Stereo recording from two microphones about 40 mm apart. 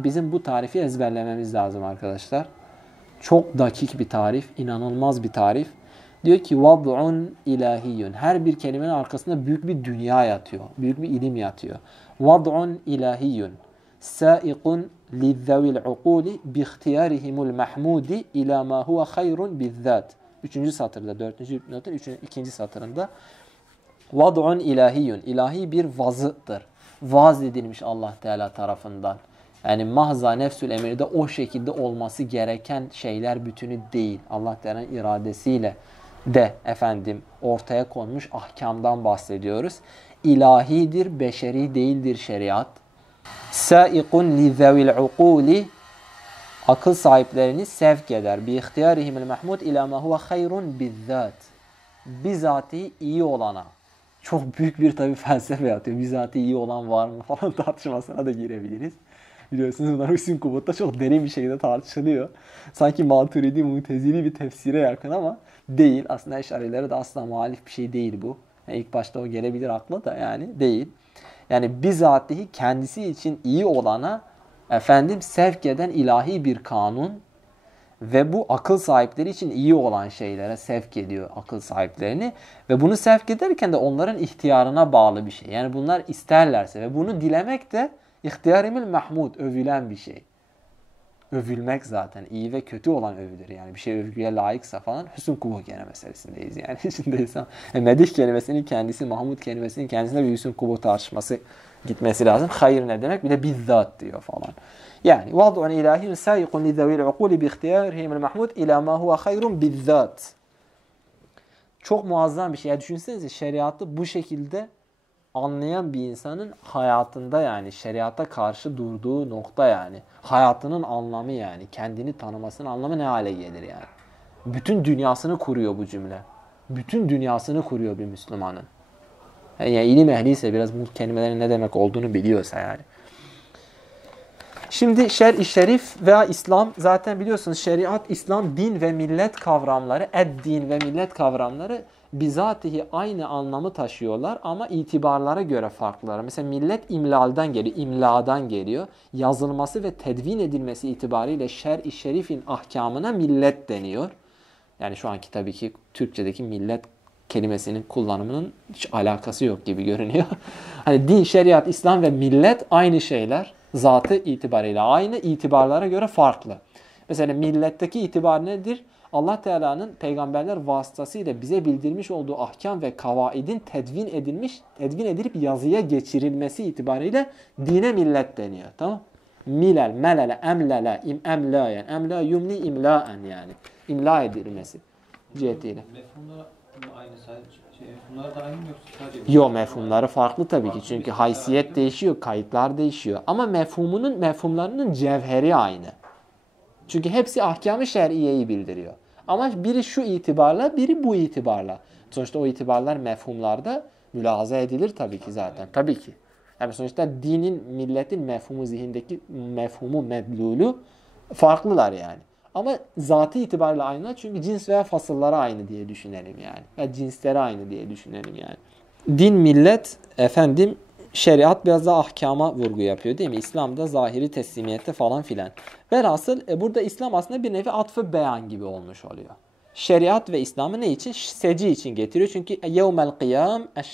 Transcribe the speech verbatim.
Bizim bu tarifi ezberlememiz lazım arkadaşlar. Çok dakik bir tarif, inanılmaz bir tarif. Diyor ki vad'un ilahiyyun. Her bir kelimenin arkasında büyük bir dünya yatıyor. Büyük bir ilim yatıyor. Vad'un ilahiyyun. Sâiqun lizzavil uquli bi ihtiyarihimul mahmudi ila ma huwa hayrun bizzat. Üçüncü satırda, dördüncü notun ikinci satırında. Vad'un ilahiyyun. İlahi bir vazıttır. Vaz edilmiş Allah Teala tarafından. Yani mahza nefsül emirde o şekilde olması gereken şeyler bütünü değil. Allah Teala'nın iradesiyle de efendim ortaya konmuş ahkamdan bahsediyoruz. İlahidir, beşeri değildir şeriat. Sâiqun lizevil uquli. Akıl sahiplerini sevk eder. Bi ihtiyarihimil mahmud ila ma huve hayrun bizzat. Bizatihi iyi olana. Çok büyük bir tabi felsefe yatıyor. Bizatihi iyi olan var mı falan tartışmasına da girebiliriz. Biliyorsunuz bunlar Hüsnü Kubut'ta çok derin bir şekilde tartışılıyor. Sanki Maturidi, Mutezili bir tefsire yakın ama değil. Aslında Eş'arilere de asla muhalif bir şey değil bu. Yani ilk başta o gelebilir akla da yani değil. Yani bizatihi kendisi için iyi olana efendim sevk eden ilahi bir kanun ve bu akıl sahipleri için iyi olan şeylere sevk ediyor akıl sahiplerini ve bunu sevk ederken de onların ihtiyarına bağlı bir şey. Yani bunlar isterlerse ve bunu dilemek de İhtiyarimil mahmud, övülen bir şey. Övülmek zaten iyi ve kötü olan övülür. Yani bir şey övgüye layıksa falan hüsn kubuh gene meselesindeyiz yani. Şimdiyiz ama yani medih kelimesinin kendisi, mahmud kelimesinin kendisinde bir hüsn kubuh tartışması gitmesi lazım. Hayır ne demek? Bir de bizzat diyor falan. Yani vad'un ilahiyyun sâiqun lizevil uquli bi ihtiyarihimil mahmud ila ma huve hayrun bizzat. Çok muazzam bir şey. Yani düşünsenize şeriatı bu şekilde anlayan bir insanın hayatında yani şeriata karşı durduğu nokta yani. Hayatının anlamı yani. Kendini tanımasının anlamı ne hale gelir yani. Bütün dünyasını kuruyor bu cümle. Bütün dünyasını kuruyor bir Müslümanın. Yani ilim ehliyse biraz bu kelimelerin ne demek olduğunu biliyorsa yani. Şimdi şer-i şerif veya İslam zaten biliyorsunuz şeriat, İslam, din ve millet kavramları, ed-din ve millet kavramları bizatihi aynı anlamı taşıyorlar ama itibarlara göre farklılar. Mesela millet imlalden geliyor, imladan geliyor. Yazılması ve tedvin edilmesi itibariyle şer-i şerifin ahkamına millet deniyor. Yani şu anki tabii ki Türkçedeki millet kelimesinin kullanımının hiç alakası yok gibi görünüyor. Hani din, şeriat, İslam ve millet aynı şeyler. Zatı itibariyle aynı, itibarlara göre farklı. Mesela milletteki itibar nedir? Allah Teala'nın peygamberler vasıtasıyla bize bildirmiş olduğu ahkam ve kavaidin tedvin edilmiş, tedvin edilip yazıya geçirilmesi itibariyle dine millet deniyor. Tamam? Milel, melele, emlele, im, emlayen, emla, yumli, imlaen yani. İmla edilmesi cihetiyle. Mefhumlar aynı sadece. Mefhumlar da aynı mı yoksa sadece? Yok, mefhumları farklı tabii farklı ki. Çünkü haysiyet değişiyor, kayıtlar değişiyor. Ama mefhumunun, mefhumlarının cevheri aynı. Çünkü hepsi ahkam-ı şer'iyeyi bildiriyor. Ama biri şu itibarla, biri bu itibarla. Sonuçta o itibarlar mefhumlarda mülahaza edilir tabii ki zaten. Tabii ki. Yani sonuçta dinin, milletin mefhumu, zihindeki mefhumu, medlulu farklılar yani. Ama zatı itibariyle aynı çünkü cins veya fasılları aynı diye düşünelim yani. Ya cinsleri aynı diye düşünelim yani. Din, millet, efendim, şeriat biraz daha ahkama vurgu yapıyor değil mi? İslam'da zahiri teslimiyette falan filan. Velhasıl e, burada İslam aslında bir nevi atfı beyan gibi olmuş oluyor. Şeriat ve İslam'ı ne için? Seci için getiriyor. Çünkü yevmel kıyam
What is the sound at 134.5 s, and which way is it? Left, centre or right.
Speech, centre.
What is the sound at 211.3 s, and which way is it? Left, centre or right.
Speech, centre.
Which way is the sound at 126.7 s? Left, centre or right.
Centre.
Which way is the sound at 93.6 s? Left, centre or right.
Centre.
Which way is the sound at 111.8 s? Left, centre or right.
Centre.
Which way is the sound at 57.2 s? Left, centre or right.
Centre.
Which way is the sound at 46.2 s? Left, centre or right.
Centre.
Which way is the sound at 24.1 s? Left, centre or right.
Centre.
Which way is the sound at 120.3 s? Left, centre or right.
Centre.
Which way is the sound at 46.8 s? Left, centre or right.
Centre.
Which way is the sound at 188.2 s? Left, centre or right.
Centre.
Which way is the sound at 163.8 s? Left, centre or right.
Centre.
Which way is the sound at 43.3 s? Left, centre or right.
Centre.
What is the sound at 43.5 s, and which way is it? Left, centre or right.
Speech, centre.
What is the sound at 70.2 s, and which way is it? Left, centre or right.
Speech, centre.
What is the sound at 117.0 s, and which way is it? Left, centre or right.
Speech, centre.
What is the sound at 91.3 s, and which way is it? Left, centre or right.
Speech, centre.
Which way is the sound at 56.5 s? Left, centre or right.
Centre.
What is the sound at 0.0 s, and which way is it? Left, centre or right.
Speech, centre.